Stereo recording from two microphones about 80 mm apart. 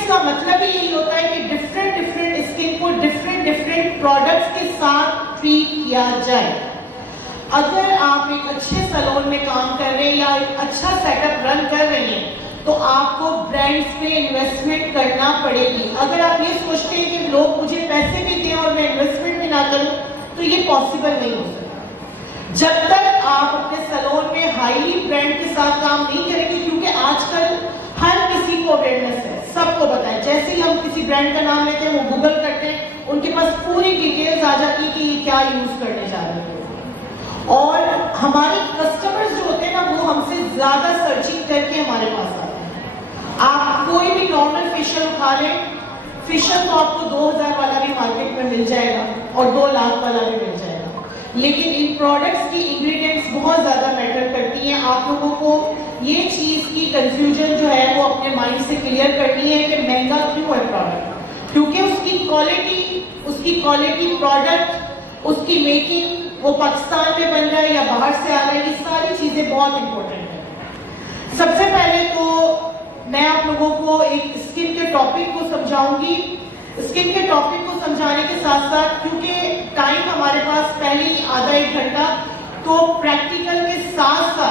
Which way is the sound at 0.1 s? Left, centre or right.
Left.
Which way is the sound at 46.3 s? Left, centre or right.
Left.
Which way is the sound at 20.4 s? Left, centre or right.
Left.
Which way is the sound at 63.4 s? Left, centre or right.
Left.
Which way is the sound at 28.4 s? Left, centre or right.
Left.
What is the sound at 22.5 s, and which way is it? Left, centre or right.
Female singing, left.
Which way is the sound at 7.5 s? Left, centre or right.
Left.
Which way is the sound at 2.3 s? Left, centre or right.
Left.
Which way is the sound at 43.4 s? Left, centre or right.
Centre.